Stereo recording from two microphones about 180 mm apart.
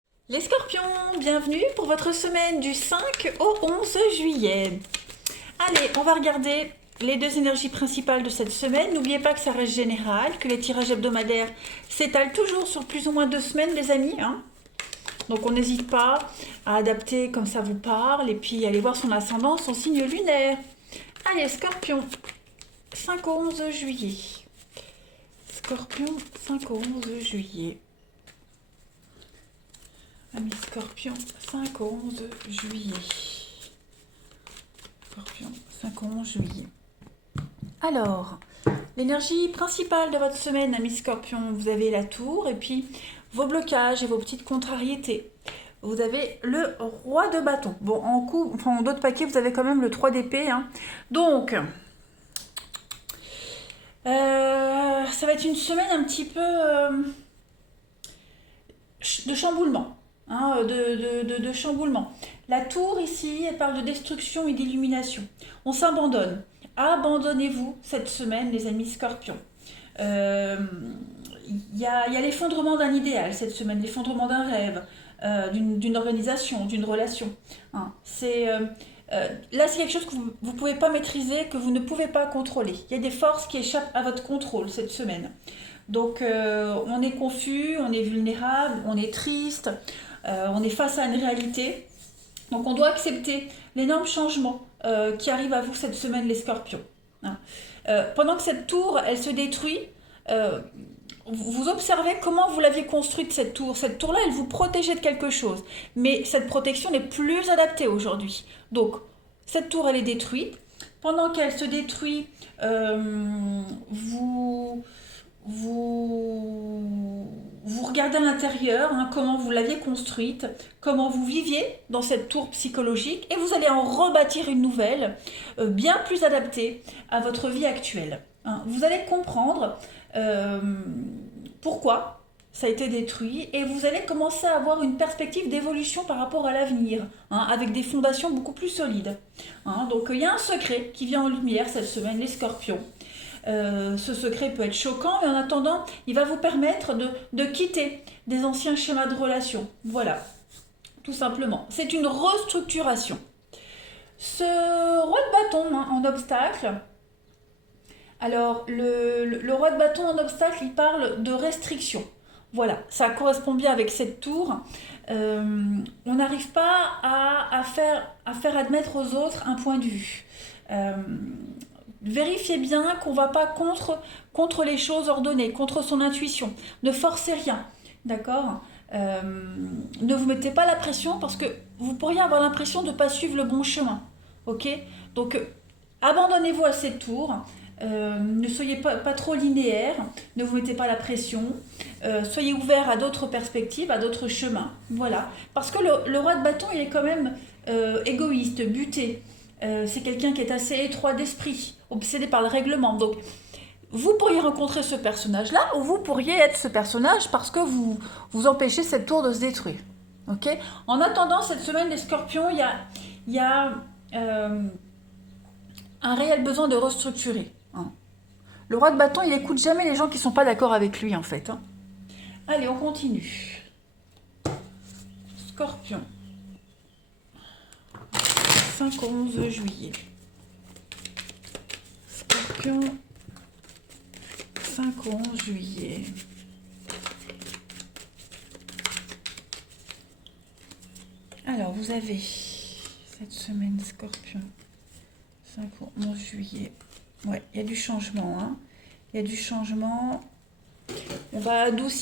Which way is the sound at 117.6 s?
30° right (ahead or behind).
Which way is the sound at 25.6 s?
45° right (ahead or behind).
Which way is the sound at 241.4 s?
65° right (ahead or behind).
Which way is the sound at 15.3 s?
45° right (ahead or behind).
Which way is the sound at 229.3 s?
40° right (ahead or behind).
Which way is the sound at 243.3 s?
60° right (ahead or behind).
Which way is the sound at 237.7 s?
40° right (ahead or behind).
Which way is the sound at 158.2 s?
40° right (ahead or behind).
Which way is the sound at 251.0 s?
40° right (ahead or behind).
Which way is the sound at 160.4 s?
45° right (ahead or behind).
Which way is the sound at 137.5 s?
35° right (ahead or behind).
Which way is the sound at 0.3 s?
30° right (ahead or behind).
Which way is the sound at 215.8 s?
30° right (ahead or behind).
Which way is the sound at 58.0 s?
35° right (ahead or behind).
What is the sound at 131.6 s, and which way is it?
A woman's voice, 40° right (ahead or behind).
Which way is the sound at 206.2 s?
10° right (ahead or behind).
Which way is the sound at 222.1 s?
40° right (ahead or behind).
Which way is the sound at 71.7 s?
30° right (ahead or behind).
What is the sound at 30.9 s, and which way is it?
Speech, 45° right (ahead or behind).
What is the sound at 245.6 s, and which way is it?
Speech, 65° right (ahead or behind).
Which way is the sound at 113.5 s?
45° right (ahead or behind).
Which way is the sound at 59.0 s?
40° right (ahead or behind).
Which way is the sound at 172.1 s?
40° right (ahead or behind).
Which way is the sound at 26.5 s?
45° right (ahead or behind).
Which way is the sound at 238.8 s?
40° right (ahead or behind).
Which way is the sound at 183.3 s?
40° right (ahead or behind).